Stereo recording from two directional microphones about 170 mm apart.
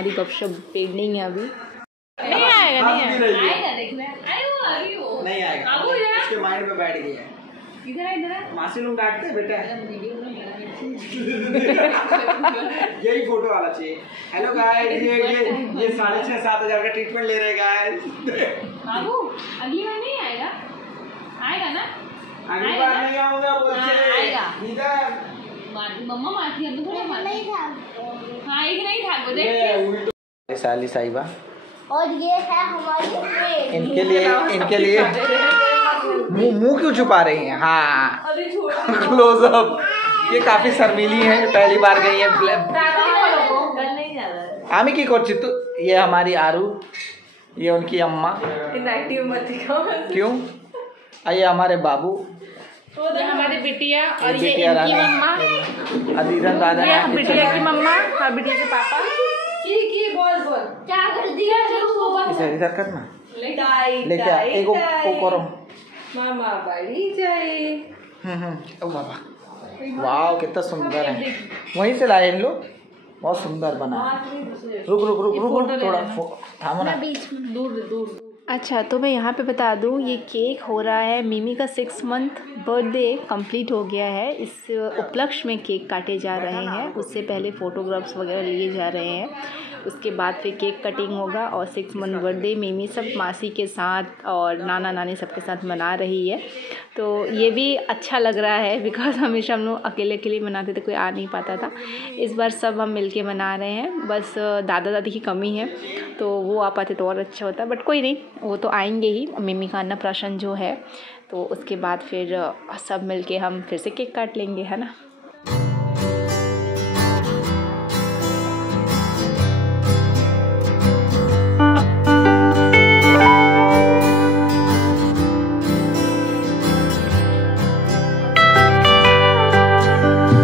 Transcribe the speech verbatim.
गपशप पेंडिंग है अभी। नहीं आएगा, नहीं आएगा, आएगा देख ले, आएगा अभी वो नहीं आएगा, उसके माइंड में बैठ गया है। इधर इधर मासी लोग काटते हैं बेटा, यही फोटो वाला चाहिए। हेलो गाइस, ये ये ये साढ़े छह सात हजार का ट्रीटमेंट ले रहे गाइस। बाबू अगली बार नहीं आएगा, आएगा ना, अगली बार नहीं आऊंगा बोलते, आएगा इधर मम्मा मारती है, थोड़ा नहीं था, हाँ एक नहीं था वो देख साली साहिबा। और ये है हमारी फ्रेंड, इनके लिए इनके लिए मुंह मुंह क्यों छुपा रही हैं? हाँ क्लोजअप, ये काफी शर्मीली है, पहली बार गई है। आमी की कोची तो ये हमारी आरू, ये उनकी अम्मा। क्यों? ये हमारे बाबू, ये हमारे बिटिया, और ये इनकी मम्मा अदीजन दादा, ये बिटिया की मम्मा और बिटिया के पापा। की की बोल बोल क्या कर दिया इधर इधर करना, लेके आ एक को करो मामा बड़ी जाए। हम्म हम्म ओ बाबा, वाह कितना सुंदर है, वहीं से लाए इन लोग, बहुत सुंदर बना। रुक रुक रुक रुक थोड़ा थामो ना, दूर दूर। अच्छा तो मैं यहाँ पे बता दूँ, ये केक हो रहा है, मिमी का सिक्स मंथ बर्थडे कंप्लीट हो गया है, इस उपलक्ष्य में केक काटे जा रहे हैं। उससे पहले फ़ोटोग्राफ्स वगैरह लिए जा रहे हैं, उसके बाद फिर केक कटिंग होगा। और सिक्स मंथ बर्थडे मिमी सब मासी के साथ और नाना नानी सबके साथ मना रही है, तो ये भी अच्छा लग रहा है, बिकॉज हमेशा हम लोग अकेले अकेले मनाते थे, कोई आ नहीं पाता था। इस बार सब हम मिल के मना रहे हैं, बस दादा दादी की कमी है, तो वो आ पाते तो और अच्छा होता, बट कोई नहीं, वो तो आएंगे ही। मिमी का अन्नप्राशन जो है, तो उसके बाद फिर सब मिल के हम फिर से केक काट लेंगे, है ना।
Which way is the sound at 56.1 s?
10° left (ahead or behind).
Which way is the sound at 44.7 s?
5° right (ahead or behind).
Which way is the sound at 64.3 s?
20° right (ahead or behind).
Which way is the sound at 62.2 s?
10° right (ahead or behind).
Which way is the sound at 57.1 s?
10° right (ahead or behind).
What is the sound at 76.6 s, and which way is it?
Speech, 10° right (ahead or behind).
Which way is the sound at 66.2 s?
35° right (ahead or behind).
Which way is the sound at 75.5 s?
55° right (ahead or behind).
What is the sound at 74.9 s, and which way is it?
Speech, 10° right (ahead or behind).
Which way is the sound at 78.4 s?
25° left (ahead or behind).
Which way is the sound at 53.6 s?
45° right (ahead or behind).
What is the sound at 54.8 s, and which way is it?
A child's voice, 30° right (ahead or behind).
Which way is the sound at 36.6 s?
5° right (ahead or behind).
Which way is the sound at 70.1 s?
Centre (ahead or behind).